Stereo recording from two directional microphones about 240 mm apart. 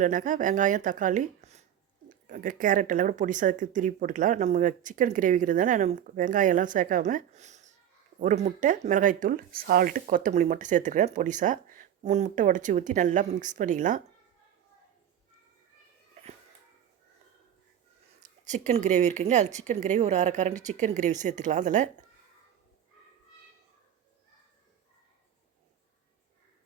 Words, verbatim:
இல்லைனாக்கா வெங்காயம் தக்காளி கேரட் எல்லாம் கூட பொடி சேர்த்து திருப்பி போட்டுக்கலாம். நம்ம சிக்கன் கிரேவிங்கிறதுனால நம்ம வெங்காயம்லாம் சேர்க்காம ஒரு முட்டை, மிளகாய்த்தூள், சால்ட்டு, கொத்தமல்லி மட்டும் சேர்த்துக்கிறேன் பொடிசாக. மூணு முட்டை உடச்சி ஊற்றி நல்லா மிக்ஸ் பண்ணிக்கலாம். சிக்கன் கிரேவி இருக்குங்களா, அது சிக்கன் கிரேவி ஒரு அரை கரண்டி சிக்கன் கிரேவி சேர்த்துக்கலாம். அதில்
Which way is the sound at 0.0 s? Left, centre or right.
Right.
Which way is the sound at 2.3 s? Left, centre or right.
Right.